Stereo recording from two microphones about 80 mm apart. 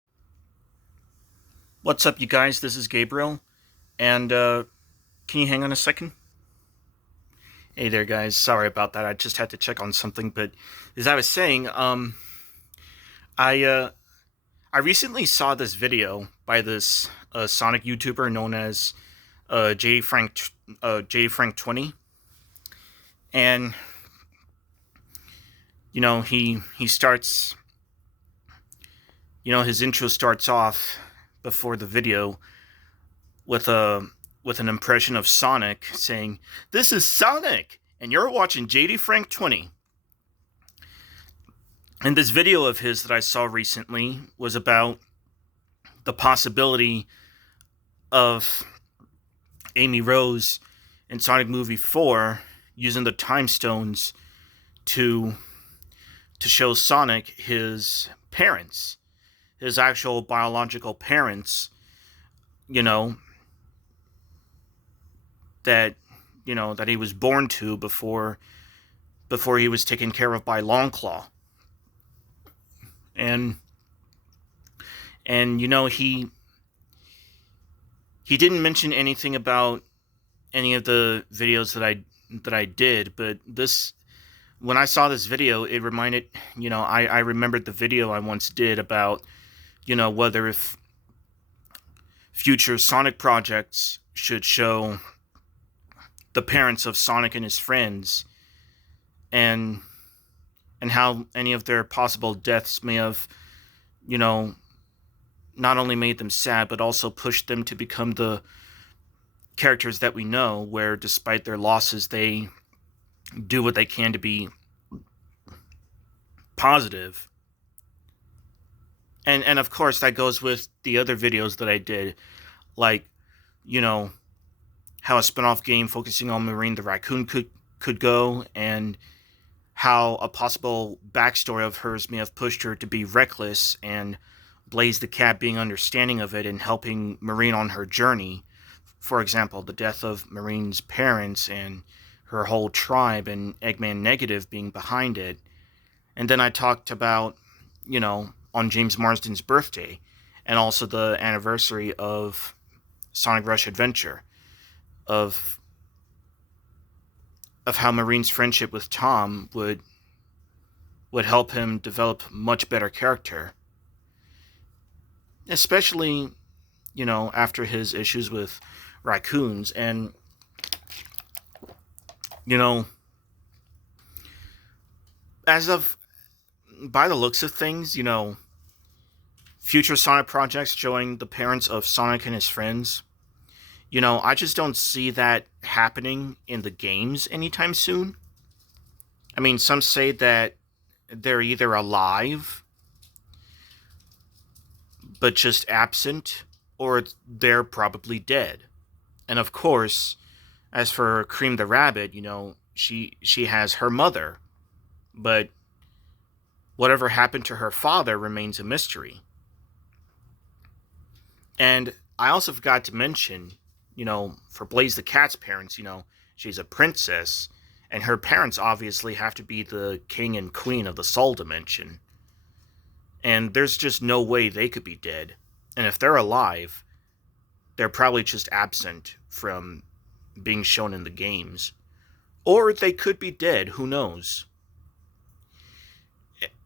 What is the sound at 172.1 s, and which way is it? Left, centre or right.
Typing, right.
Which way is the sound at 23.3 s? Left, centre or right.
Right.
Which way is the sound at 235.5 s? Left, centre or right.
Right.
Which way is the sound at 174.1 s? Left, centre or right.
Right.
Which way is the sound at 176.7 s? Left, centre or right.
Right.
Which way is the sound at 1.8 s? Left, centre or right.
Right.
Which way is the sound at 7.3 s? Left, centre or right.
Right.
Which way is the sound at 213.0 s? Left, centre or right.
Right.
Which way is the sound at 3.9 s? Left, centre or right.
Right.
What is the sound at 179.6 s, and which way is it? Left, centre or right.
Speech, right.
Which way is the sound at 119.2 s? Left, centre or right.
Right.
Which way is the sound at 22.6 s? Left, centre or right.
Right.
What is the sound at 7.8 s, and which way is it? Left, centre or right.
Speech, right.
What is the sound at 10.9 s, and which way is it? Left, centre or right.
Speech, right.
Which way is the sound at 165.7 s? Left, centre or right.
Right.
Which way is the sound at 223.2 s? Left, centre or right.
Right.